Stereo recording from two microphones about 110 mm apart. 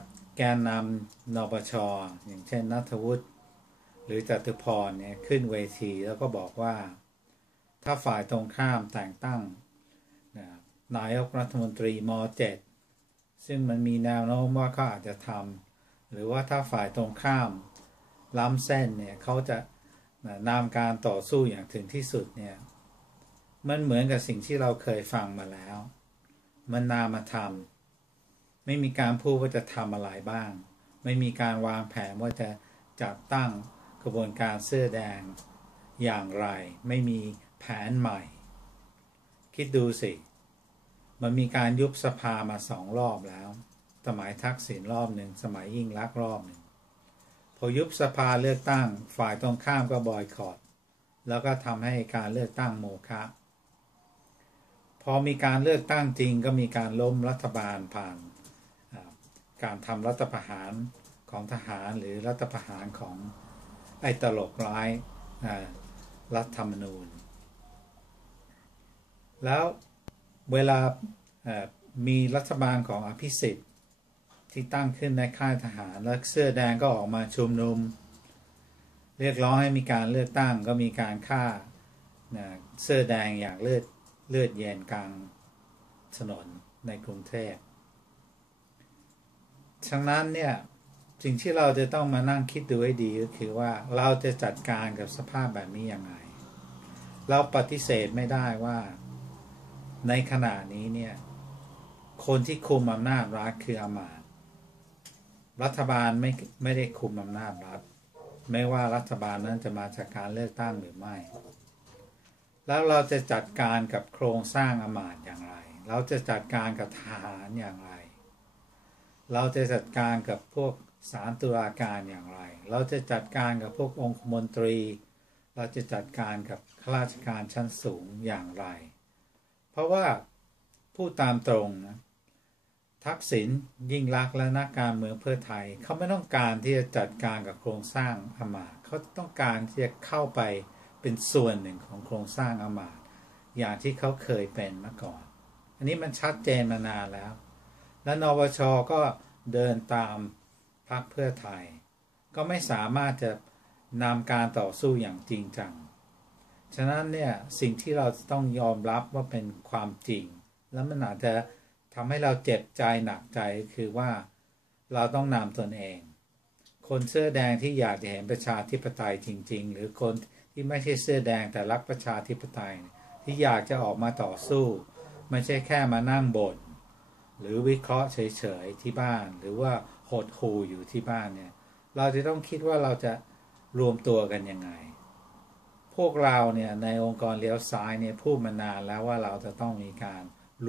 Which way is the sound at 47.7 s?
15° right (ahead or behind).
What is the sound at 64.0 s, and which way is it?
Speech, 15° right (ahead or behind).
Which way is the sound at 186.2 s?
15° right (ahead or behind).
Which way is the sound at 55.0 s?
15° right (ahead or behind).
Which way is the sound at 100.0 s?
15° right (ahead or behind).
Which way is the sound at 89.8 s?
15° right (ahead or behind).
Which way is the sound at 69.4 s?
15° right (ahead or behind).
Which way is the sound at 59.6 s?
15° right (ahead or behind).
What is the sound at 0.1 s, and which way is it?
Speech, 15° right (ahead or behind).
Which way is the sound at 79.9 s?
15° right (ahead or behind).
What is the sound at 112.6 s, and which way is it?
Speech, 15° right (ahead or behind).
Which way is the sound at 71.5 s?
15° right (ahead or behind).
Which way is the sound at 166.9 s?
15° right (ahead or behind).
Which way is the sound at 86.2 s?
20° right (ahead or behind).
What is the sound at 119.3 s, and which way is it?
Speech, 15° right (ahead or behind).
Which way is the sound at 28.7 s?
15° right (ahead or behind).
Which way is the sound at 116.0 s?
15° right (ahead or behind).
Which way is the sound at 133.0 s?
15° right (ahead or behind).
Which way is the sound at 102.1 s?
20° right (ahead or behind).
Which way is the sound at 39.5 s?
20° right (ahead or behind).